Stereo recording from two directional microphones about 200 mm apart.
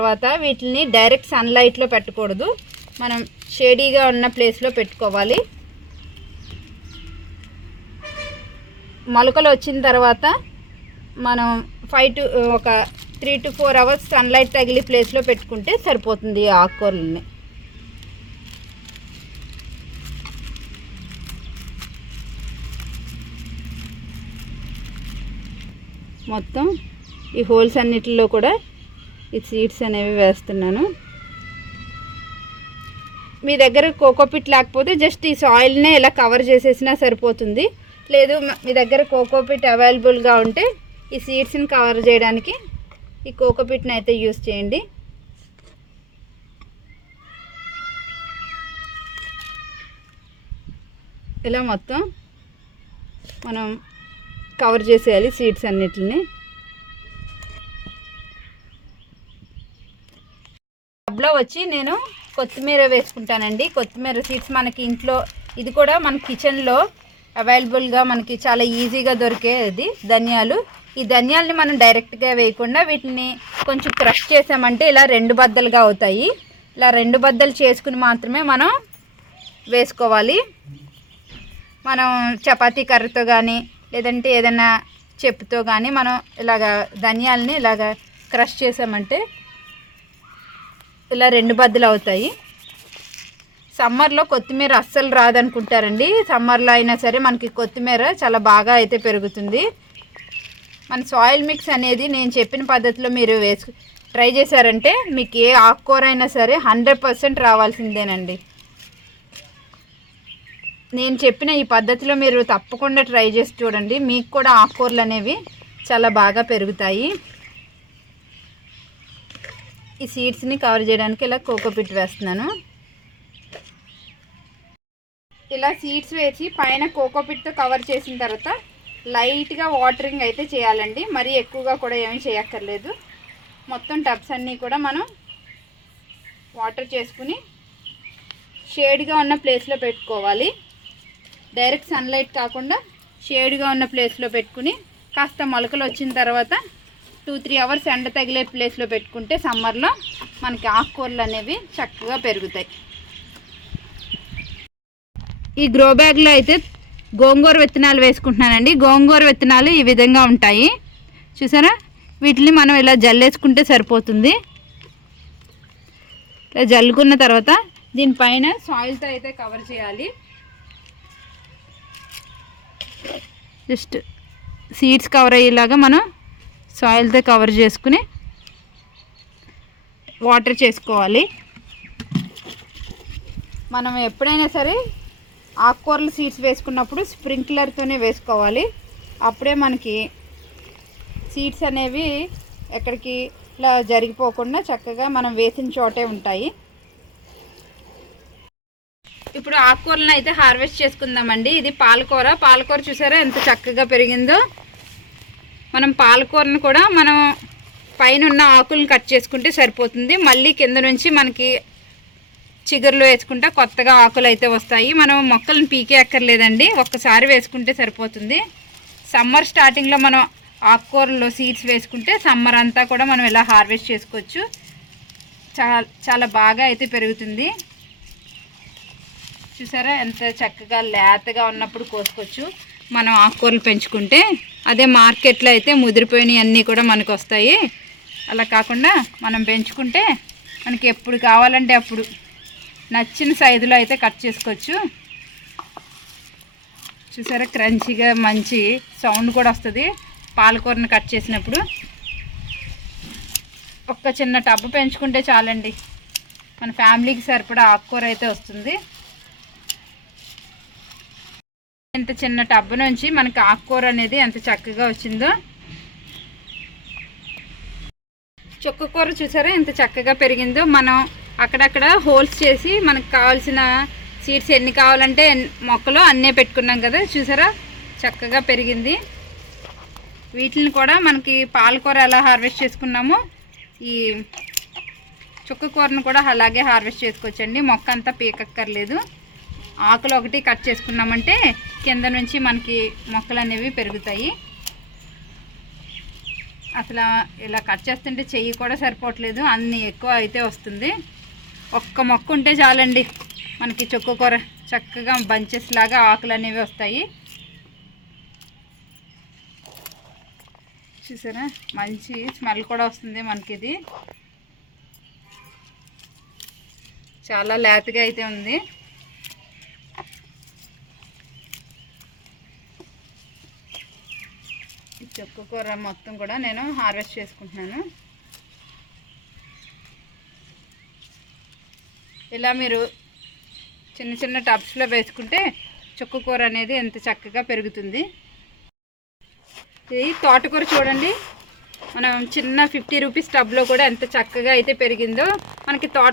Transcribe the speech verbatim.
తర్వాత వీటిని డైరెక్ట్ సన్లైట్లో పెట్టకూడదు, మనం షేడీగా ఉన్న ప్లేస్లో పెట్టుకోవాలి. మొలకలు వచ్చిన తర్వాత మనం ఫైవ్ టు ఒక three to four hours sunlight తగిలి ప్లేస్లో పెట్టుకుంటే సరిపోతుంది ఈ ఆకుకూరలని. మొత్తం ఈ హోల్స్ అన్నిటిలో కూడా ఈ సీడ్స్ అనేవి వేస్తున్నాను. మీ దగ్గర కోకోపిట్ లేకపోతే జస్ట్ ఈ సాయిల్నే ఇలా కవర్ చేసేసినా సరిపోతుంది. లేదు మీ దగ్గర కోకోపిట్ అవైలబుల్గా ఉంటే ఈ సీడ్స్ని కవర్ చేయడానికి ఈ కోకోపిట్ని అయితే యూస్ చేయండి. ఇలా మొత్తం మనం కవర్ చేసేయాలి సీడ్స్ అన్నిటిని. టబ్లో వచ్చి నేను కొత్తిమీర వేసుకుంటానండి. కొత్తిమీర సీడ్స్ మనకి ఇంట్లో, ఇది కూడా మన కిచెన్లో అవైలబుల్గా మనకి చాలా ఈజీగా దొరికేది ధనియాలు. ఈ ధనియాలని మనం డైరెక్ట్గా వేయకుండా వీటిని కొంచెం క్రష్ చేసామంటే ఇలా రెండు బద్దలుగా అవుతాయి. ఇలా రెండు బద్దలు చేసుకుని మాత్రమే మనం వేసుకోవాలి. మనం చపాతీ కర్రతో కానీ లేదంటే ఏదైనా చెప్పుతో కానీ మనం ఇలాగ ధనియాలని ఇలాగ క్రష్ చేసామంటే ఇలా రెండు బద్దలు అవుతాయి. సమ్మర్లో కొత్తిమీర అస్సలు రాదనుకుంటారండి. సమ్మర్లో అయినా సరే మనకి కొత్తిమీర చాలా బాగా అయితే పెరుగుతుంది. మన సాయిల్ మిక్స్ అనేది నేను చెప్పిన పద్ధతిలో మీరు వేసు ట్రై చేశారంటే మీకు ఏ ఆకుకూర అయినా సరే హండ్రెడ్ పర్సెంట్ రావాల్సిందేనండి. నేను చెప్పిన ఈ పద్ధతిలో మీరు తప్పకుండా ట్రై చేసి చూడండి, మీకు కూడా ఆకుకూరలు అనేవి చాలా బాగా పెరుగుతాయి. ఈ సీడ్స్ని కవర్ చేయడానికి ఇలా కోకోపిట్ వేస్తున్నాను. ఇలా సీడ్స్ వేసి పైన కోకోపిట్తో కవర్ చేసిన తర్వాత లైట్గా వాటరింగ్ అయితే చేయాలండి. మరీ ఎక్కువగా కూడా ఏమీ చేయక్కర్లేదు. మొత్తం టబ్స్ అన్నీ కూడా మనం వాటర్ చేసుకుని షేడ్గా ఉన్న ప్లేస్లో పెట్టుకోవాలి. డైరెక్ట్ సన్లైట్ కాకుండా షేడ్గా ఉన్న ప్లేస్లో పెట్టుకుని కాస్త మొలకలు వచ్చిన తర్వాత టూ త్రీ అవర్స్ ఎండ తగిలే ప్లేస్లో పెట్టుకుంటే సమ్మర్లో మనకి ఆకుకూరలు అనేవి చక్కగా పెరుగుతాయి. ఈ గ్రో బ్యాగ్లో అయితే గోంగూర విత్తనాలు వేసుకుంటున్నానండి. గోంగూర విత్తనాలు ఈ విధంగా ఉంటాయి చూసారా. వీటిని మనం ఇలా జల్లేసుకుంటే సరిపోతుంది. ఇలా జల్లుకున్న తర్వాత దీనిపైన సాయిల్తో అయితే కవర్ చేయాలి. జస్ట్ సీడ్స్ కవర్ అయ్యేలాగా మనం సాయిల్తో కవర్ చేసుకుని వాటర్ చేసుకోవాలి. మనం ఎప్పుడైనా సరే ఆకుకూరలు సీడ్స్ వేసుకున్నప్పుడు స్ప్రింక్లర్తోనే వేసుకోవాలి. అప్పుడే మనకి సీడ్స్ అనేవి ఎక్కడికి ఇలా జరిగిపోకుండా చక్కగా మనం వేసిన చోటే ఉంటాయి. ఇప్పుడు ఆకుకూరలను అయితే హార్వెస్ట్ చేసుకుందామండి. ఇది పాలకూర. పాలకూర చూసారా ఎంత చక్కగా పెరిగిందో. మనం పాలకూరను కూడా మనం పైన ఉన్న ఆకులను కట్ చేసుకుంటే సరిపోతుంది. మళ్ళీ కింద నుంచి మనకి చిగురులో వేసుకుంటే కొత్తగా ఆకులు అయితే వస్తాయి. మనం మొక్కలను పీకే అక్కర్లేదండి, ఒక్కసారి వేసుకుంటే సరిపోతుంది. సమ్మర్ స్టార్టింగ్లో మనం ఆకుకూరలో సీడ్స్ వేసుకుంటే సమ్మర్ అంతా కూడా మనం ఇలా హార్వెస్ట్ చేసుకోవచ్చు. చాలా చాలా బాగా అయితే పెరుగుతుంది. చూసారా ఎంత చక్కగా లేతగా ఉన్నప్పుడు కోసుకోవచ్చు మనం ఆకుకూరలు పెంచుకుంటే. అదే మార్కెట్లో అయితే ముదిరిపోయినవి అన్నీ కూడా మనకు వస్తాయి. అలా కాకుండా మనం పెంచుకుంటే మనకి ఎప్పుడు కావాలంటే అప్పుడు నచ్చిన సైజులో అయితే కట్ చేసుకోవచ్చు. చూసారా క్రంచీగా మంచి సౌండ్ కూడా వస్తుంది పాలకూరను కట్ చేసినప్పుడు. ఒక్క చిన్న టబ్బు పెంచుకుంటే చాలండి, మన ఫ్యామిలీకి సరిపడా ఆకుకూర అయితే వస్తుంది. ఇంత చిన్న టబ్బు నుంచి మనకి ఆకుకూర అనేది ఎంత చక్కగా వచ్చిందో. చుక్కకూర చూసారా ఎంత చక్కగా పెరిగిందో. మనం అక్కడక్కడ హోల్స్ చేసి మనకు కావాల్సిన సీడ్స్ ఎన్ని కావాలంటే మొక్కలు అన్నీ పెట్టుకున్నాం కదా. చూసారా చక్కగా పెరిగింది. వీటిని కూడా మనకి పాలకూర ఎలా హార్వెస్ట్ చేసుకున్నామో ఈ చుక్కకూరను కూడా అలాగే హార్వెస్ట్ చేసుకోవచ్చండి. మొక్క అంతా పీకక్కర్లేదు. ఆకులు ఒకటి కట్ చేసుకున్నామంటే కింద నుంచి మనకి మొక్కలు అనేవి పెరుగుతాయి. అసలు ఇలా కట్ చేస్తుంటే చెయ్యి కూడా సరిపోవట్లేదు, అన్నీ ఎక్కువ అయితే వస్తుంది. ఒక్క మొక్క ఉంటే చాలండి మనకి చుక్కకూర చక్కగా బంచెస్ లాగా ఆకులు అనేవి వస్తాయి. చూసారా మంచి స్మెల్ కూడా వస్తుంది మనకి. ఇది చాలా లేతగా అయితే ఉంది. చుక్కకూర మొత్తం కూడా నేను హార్వెస్ట్ చేసుకుంటున్నాను. ఇలా మీరు చిన్న చిన్న టబ్స్లో వేసుకుంటే చుక్కకూర అనేది ఎంత చక్కగా పెరుగుతుంది. ఇది తోటకూర చూడండి, మనం చిన్న ఫిఫ్టీ రూపీస్ టబ్లో కూడా ఎంత చక్కగా అయితే పెరిగిందో. మనకి తోట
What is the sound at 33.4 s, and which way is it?
Speech, 35° right (ahead or behind).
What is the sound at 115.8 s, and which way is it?
Speech, 25° right (ahead or behind).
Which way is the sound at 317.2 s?
55° left (ahead or behind).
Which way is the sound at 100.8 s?
20° right (ahead or behind).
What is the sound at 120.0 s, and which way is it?
Speech, 25° right (ahead or behind).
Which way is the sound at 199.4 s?
65° left (ahead or behind).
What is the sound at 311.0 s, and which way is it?
Speech, 60° left (ahead or behind).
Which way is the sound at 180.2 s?
40° left (ahead or behind).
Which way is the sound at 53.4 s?
30° right (ahead or behind).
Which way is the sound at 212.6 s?
60° left (ahead or behind).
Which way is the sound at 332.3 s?
60° left (ahead or behind).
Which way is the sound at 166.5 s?
40° left (ahead or behind).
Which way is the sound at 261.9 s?
60° left (ahead or behind).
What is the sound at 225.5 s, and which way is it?
Speech, 55° left (ahead or behind).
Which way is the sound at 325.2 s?
45° left (ahead or behind).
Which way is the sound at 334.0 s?
55° left (ahead or behind).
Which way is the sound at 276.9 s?
60° left (ahead or behind).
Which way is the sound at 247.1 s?
55° left (ahead or behind).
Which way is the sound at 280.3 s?
65° left (ahead or behind).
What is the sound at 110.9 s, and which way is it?
Speech, 25° right (ahead or behind).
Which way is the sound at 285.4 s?
60° left (ahead or behind).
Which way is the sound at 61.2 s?
25° right (ahead or behind).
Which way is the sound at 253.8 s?
60° left (ahead or behind).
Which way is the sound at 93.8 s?
20° right (ahead or behind).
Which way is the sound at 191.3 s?
30° left (ahead or behind).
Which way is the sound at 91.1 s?
20° right (ahead or behind).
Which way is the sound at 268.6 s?
40° left (ahead or behind).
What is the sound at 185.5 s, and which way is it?
Speech, 20° left (ahead or behind).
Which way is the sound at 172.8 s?
40° left (ahead or behind).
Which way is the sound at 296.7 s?
55° left (ahead or behind).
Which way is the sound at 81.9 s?
15° right (ahead or behind).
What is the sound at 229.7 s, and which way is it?
Speech, 60° left (ahead or behind).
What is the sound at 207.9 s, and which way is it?
Speech, 60° left (ahead or behind).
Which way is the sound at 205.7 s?
55° left (ahead or behind).